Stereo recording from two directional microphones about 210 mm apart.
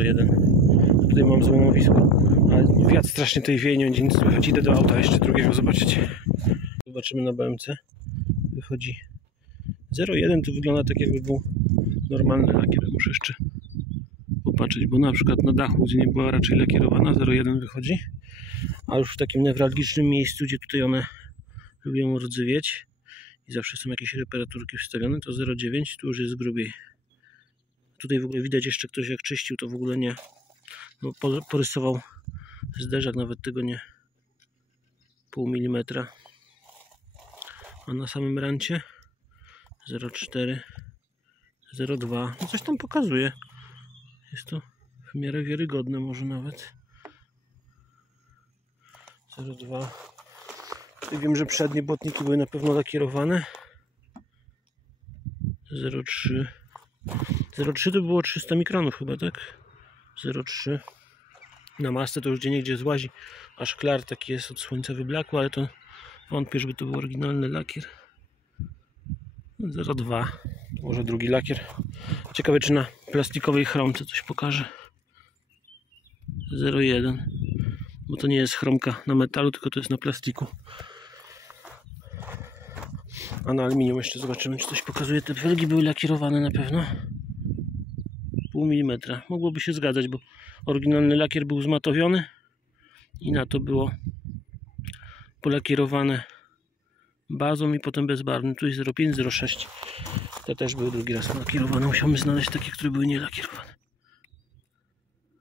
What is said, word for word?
Jeden. Tutaj mam złomowisko, ale wiatr strasznie tutaj wieje, nie będzie nic słychać. Idę do auta jeszcze drugiego zobaczyć. Zobaczymy na B M C. Wychodzi zero jeden, to wygląda tak, jakby był normalny lakier. Muszę jeszcze popatrzeć, bo na przykład na dachu, gdzie nie była raczej lakierowana, zero jeden wychodzi, a już w takim newralgicznym miejscu, gdzie tutaj one lubią rdzewieć i zawsze są jakieś reparaturki wstawione, to zero dziewięć, tu już jest grubiej. Tutaj w ogóle widać jeszcze ktoś, jak czyścił, to w ogóle nie, no, porysował zderzak, nawet tego nie pół milimetra, a na samym rancie zero cztery, zero dwa, no coś tam pokazuje. Jest to w miarę wiarygodne, może nawet zero dwa. Tutaj wiem, że przednie błotniki były na pewno lakierowane. zero trzy, zero trzy to było trzysta mikronów chyba, tak? zero trzy. Na masce to już gdzieniegdzie złazi, a szklar taki jest od słońca wyblakły, ale to wątpię, żeby to był oryginalny lakier. zero dwa, może drugi lakier. Ciekawe, czy na plastikowej chromce coś pokaże. zero jeden, bo to nie jest chromka na metalu, tylko to jest na plastiku. A na aluminium jeszcze zobaczymy, czy coś pokazuje. Te felgi były lakierowane na pewno. Pół milimetra. Mogłoby się zgadzać, bo oryginalny lakier był zmatowiony i na to było polakierowane bazą i potem bezbarwnym. Tu jest zero pięć, zero sześć. Te też były drugi raz lakierowane. Musiałbym znaleźć takie, które były nielakierowane.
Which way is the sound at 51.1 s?
15° right (ahead or behind).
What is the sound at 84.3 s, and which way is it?
Speech, 10° right (ahead or behind).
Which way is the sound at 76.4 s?
Centre (ahead or behind).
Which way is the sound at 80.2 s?
25° right (ahead or behind).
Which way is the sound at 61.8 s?
5° left (ahead or behind).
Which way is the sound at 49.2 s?
15° right (ahead or behind).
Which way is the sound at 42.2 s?
10° right (ahead or behind).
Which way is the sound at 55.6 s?
5° right (ahead or behind).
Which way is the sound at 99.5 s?
25° right (ahead or behind).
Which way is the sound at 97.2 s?
5° left (ahead or behind).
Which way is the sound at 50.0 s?
Centre (ahead or behind).